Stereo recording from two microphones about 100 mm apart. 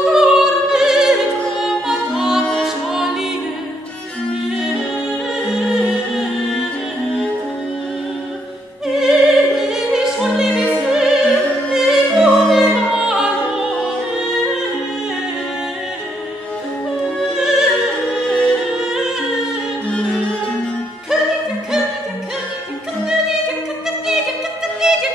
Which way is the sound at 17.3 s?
5° right (ahead or behind).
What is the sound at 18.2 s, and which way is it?
Music, 10° left (ahead or behind).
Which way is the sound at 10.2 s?
5° right (ahead or behind).